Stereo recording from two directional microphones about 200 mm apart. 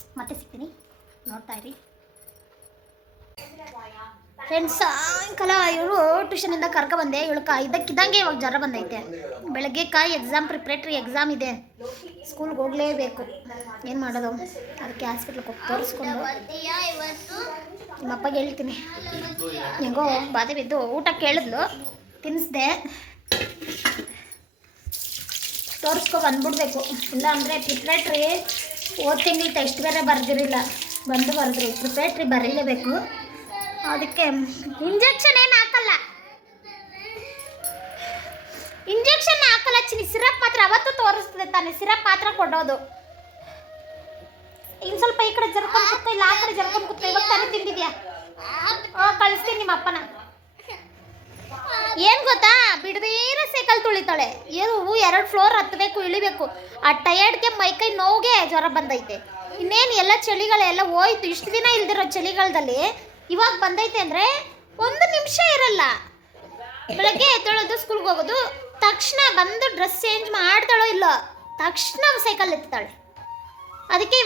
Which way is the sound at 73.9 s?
Centre (ahead or behind).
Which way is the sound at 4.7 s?
Centre (ahead or behind).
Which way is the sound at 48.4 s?
25° left (ahead or behind).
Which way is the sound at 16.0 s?
20° left (ahead or behind).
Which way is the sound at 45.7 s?
25° left (ahead or behind).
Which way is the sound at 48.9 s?
5° left (ahead or behind).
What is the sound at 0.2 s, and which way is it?
A child's voice, centre (ahead or behind).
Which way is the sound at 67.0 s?
Centre (ahead or behind).